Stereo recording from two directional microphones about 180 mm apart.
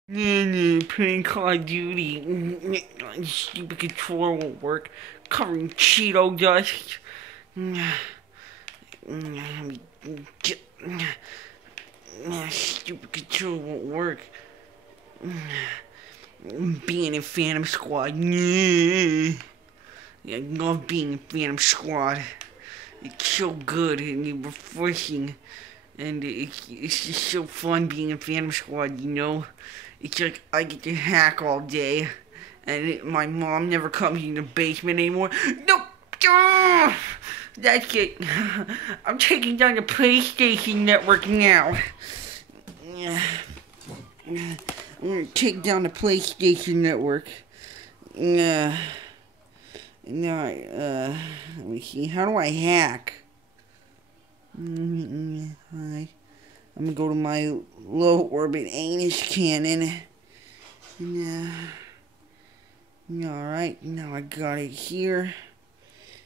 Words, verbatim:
Playing Call of Duty. Stupid controller won't work. Covering Cheeto dust. Stupid controller won't work. Being in Phantom Squad. I love being in Phantom Squad. It's so good and refreshing. And it's, it's just so fun being in Phantom Squad, you know? It's like I get to hack all day. And it, my mom never comes in the basement anymore. Nope! Oh, that's it. I'm taking down the PlayStation Network now. I'm gonna take down the PlayStation Network. Uh, now, uh, let me see. How do I hack? Mm-hmm. Hi. I'm gonna go to my low orbit anus cannon. And, uh, alright, now I got it here.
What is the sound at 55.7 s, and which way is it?
Speech, 30° right (ahead or behind).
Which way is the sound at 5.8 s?
5° right (ahead or behind).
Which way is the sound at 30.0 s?
5° right (ahead or behind).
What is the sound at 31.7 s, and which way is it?
Speech, 10° right (ahead or behind).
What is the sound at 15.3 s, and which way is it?
Speech, 10° right (ahead or behind).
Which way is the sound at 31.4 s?
25° right (ahead or behind).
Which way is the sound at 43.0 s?
30° right (ahead or behind).